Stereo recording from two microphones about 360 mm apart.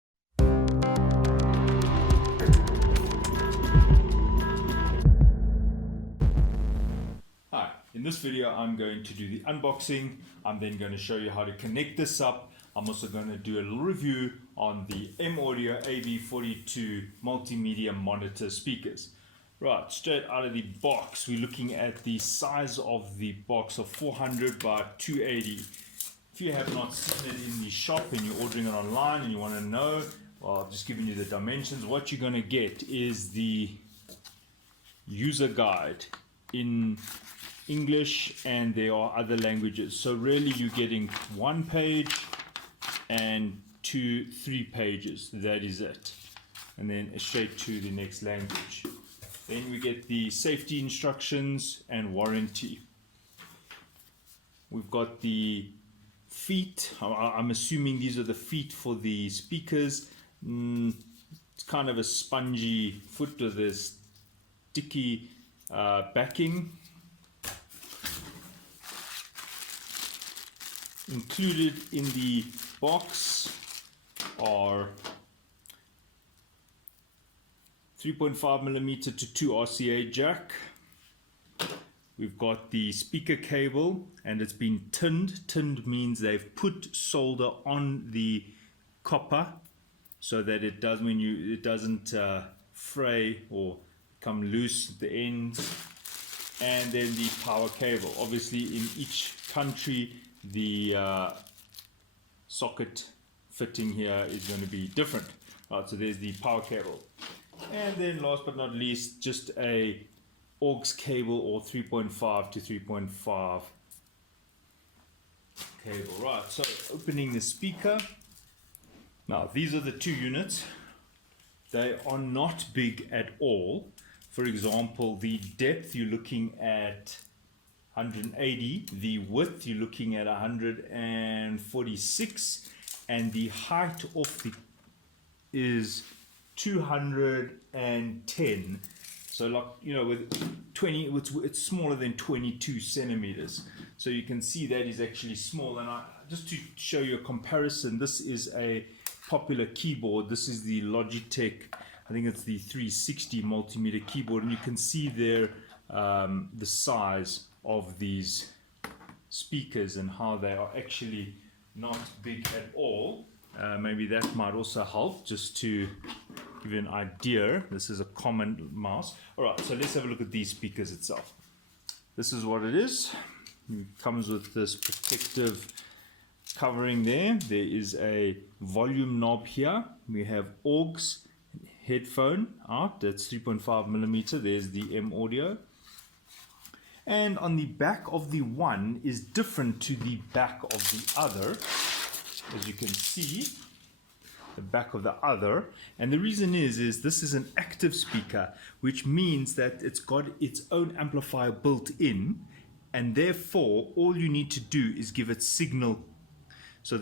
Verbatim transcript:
In this video, I'm going to do the unboxing. I'm then going to show you how to connect this up. I'm also going to do a little review on the M-Audio A V forty-two multimedia monitor speakers. Right, straight out of the box, we're looking at the size of the box of four hundred by two eighty. If you have not seen it in the shop and you're ordering it online and you want to know, well, I've just given you the dimensions. What you're going to get is the user guide in English, and there are other languages. So really you're getting one page and two, three pages. That is it. And then straight to the next language. Then we get the safety instructions and warranty. We've got the feet. I'm assuming these are the feet for the speakers. Mm, it's kind of a spongy foot with this sticky uh, backing. Included in the box are three point five millimeter to two R C A jack. We've got the speaker cable, and it's been tinned. Tinned means they've put solder on the copper so that it does when you it doesn't uh, fray or come loose at the ends. And then the power cable. Obviously, in each country, the uh, socket fitting here is going to be different. Right, so there's the power cable, and then last but not least, just a aux cable or three point five to three point five cable. Right, so opening the speaker. Now these are the two units. They are not big at all. For example, the depth, you're looking at one hundred eighty, the width you're looking at one hundred forty-six, and the height of the is two hundred ten. So, like, you know, with twenty, it's, it's smaller than twenty-two centimeters. So you can see that is actually small. And I, just to show you a comparison, this is a popular keyboard. This is the Logitech, I think it's the three sixty multimeter keyboard, and you can see there um, the size of these speakers and how they are actually not big at all. Uh, maybe that might also help just to give you an idea. This is a common mouse. Alright, so let's have a look at these speakers itself. This is what it is. It comes with this protective covering there. There is a volume knob here. We have aux headphone out, that's three point five millimeter. There's the M-Audio. And on the back of the one is different to the back of the other. As you can see, the back of the other. And the reason is, is this is an active speaker, which means that it's got its own amplifier built in, and therefore all you need to do is give it signal. So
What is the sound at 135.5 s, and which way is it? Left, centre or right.
Speech, left.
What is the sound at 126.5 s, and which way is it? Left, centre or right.
Speech, left.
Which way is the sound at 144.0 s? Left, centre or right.
Centre.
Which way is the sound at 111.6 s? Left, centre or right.
Centre.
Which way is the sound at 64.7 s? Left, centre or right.
Centre.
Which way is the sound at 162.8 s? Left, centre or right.
Left.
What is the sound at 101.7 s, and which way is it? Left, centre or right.
Scissors, centre.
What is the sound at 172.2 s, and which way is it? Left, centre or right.
Speech, centre.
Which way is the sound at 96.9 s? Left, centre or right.
Centre.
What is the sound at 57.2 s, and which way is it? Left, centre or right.
Speech, centre.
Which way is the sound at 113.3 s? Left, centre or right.
Left.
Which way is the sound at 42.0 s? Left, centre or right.
Centre.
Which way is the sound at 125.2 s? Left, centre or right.
Centre.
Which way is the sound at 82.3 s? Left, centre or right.
Centre.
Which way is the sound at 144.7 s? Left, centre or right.
Left.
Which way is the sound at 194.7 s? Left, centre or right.
Centre.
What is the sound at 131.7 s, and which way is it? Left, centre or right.
Speech, centre.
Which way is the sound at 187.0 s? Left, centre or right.
Centre.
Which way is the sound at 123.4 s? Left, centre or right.
Left.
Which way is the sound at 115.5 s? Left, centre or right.
Centre.